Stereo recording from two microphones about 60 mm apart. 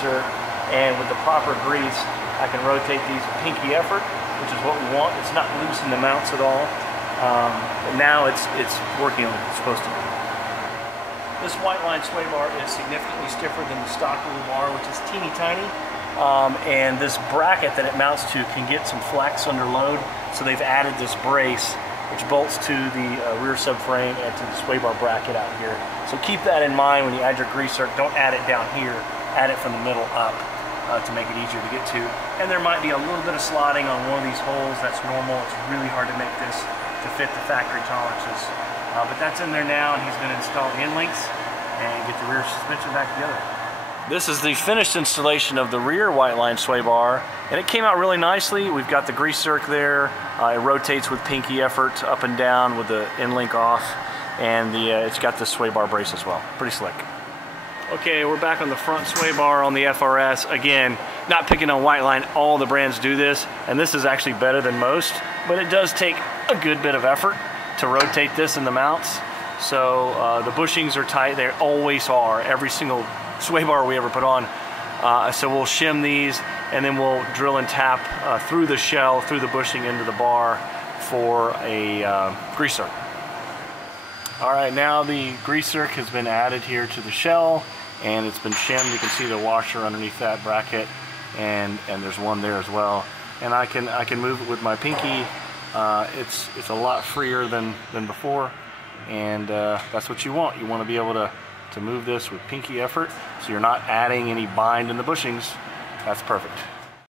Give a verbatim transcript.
And with the proper grease, I can rotate these with pinky effort, which is what we want. It's not loose in the mounts at all. Um, but now it's, it's working like it's supposed to be. This white line sway bar is significantly stiffer than the stock wheel bar, which is teeny tiny. Um, and this bracket that it mounts to can get some flex under load, so they've added this brace which bolts to the uh, rear subframe and to the sway bar bracket out here. So keep that in mind when you add your grease zerk. Don't add it down here, add it from the middle up uh, to make it easier to get to. And there might be a little bit of slotting on one of these holes. That's normal. It's really hard to make this to fit the factory tolerances. Uh, but that's in there now, and he's going to install the end links and get the rear suspension back together. This is the finished installation of the rear white line sway bar, and it came out really nicely. We've got the grease zerk there. Uh, it rotates with pinky effort up and down with the end link off, and the uh, it's got the sway bar brace as well. Pretty slick. Okay, we're back on the front sway bar on the F R S. Again, not picking on white line, all the brands do this, and this is actually better than most, but it does take a good bit of effort to rotate this in the mounts. So uh, the bushings are tight. They always are. Every single sway bar we ever put on. Uh, so we'll shim these, and then we'll drill and tap uh, through the shell, through the bushing into the bar for a uh, grease zerk. All right, now the grease zerk has been added here to the shell, and it's been shimmed. You can see the washer underneath that bracket, and and there's one there as well. And I can I can move it with my pinky. Uh, it's it's a lot freer than than before, and uh, that's what you want. You want to be able to to move this with pinky effort, so you're not adding any bind in the bushings. That's perfect.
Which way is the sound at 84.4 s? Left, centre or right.
Right.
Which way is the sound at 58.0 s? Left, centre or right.
Centre.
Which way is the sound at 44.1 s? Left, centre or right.
Centre.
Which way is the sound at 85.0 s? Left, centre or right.
Centre.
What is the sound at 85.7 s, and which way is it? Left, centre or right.
Speech, right.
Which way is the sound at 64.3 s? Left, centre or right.
Centre.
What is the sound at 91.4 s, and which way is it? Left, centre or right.
Speech, right.